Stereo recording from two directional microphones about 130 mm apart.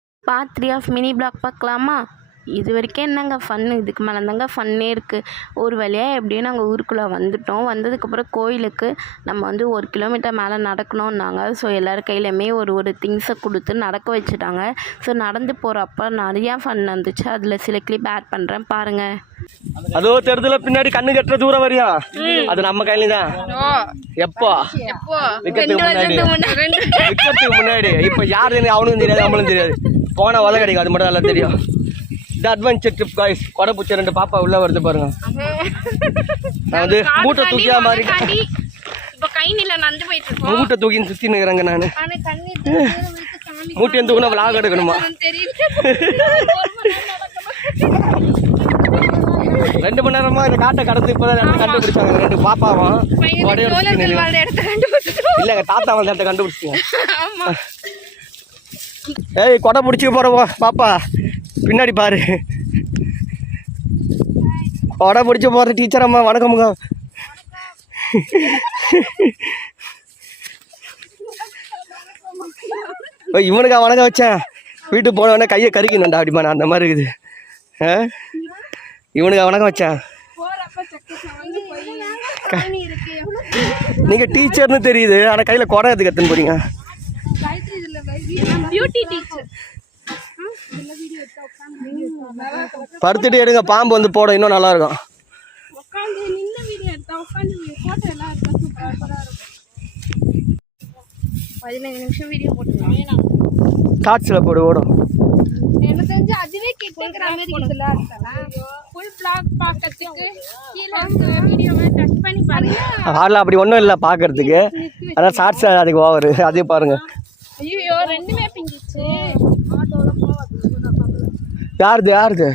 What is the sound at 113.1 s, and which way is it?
Speech, centre (ahead or behind).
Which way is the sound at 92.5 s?
30° left (ahead or behind).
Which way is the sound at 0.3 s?
90° right.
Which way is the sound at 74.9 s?
30° left (ahead or behind).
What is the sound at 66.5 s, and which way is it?
Speech, 30° left (ahead or behind).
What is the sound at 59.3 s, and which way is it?
Speech, 30° left (ahead or behind).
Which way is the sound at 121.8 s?
20° left (ahead or behind).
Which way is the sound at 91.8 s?
20° left (ahead or behind).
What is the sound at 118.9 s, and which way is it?
Speech, 30° left (ahead or behind).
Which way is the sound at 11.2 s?
65° right (ahead or behind).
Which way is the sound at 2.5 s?
70° right (ahead or behind).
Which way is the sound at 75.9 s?
35° left (ahead or behind).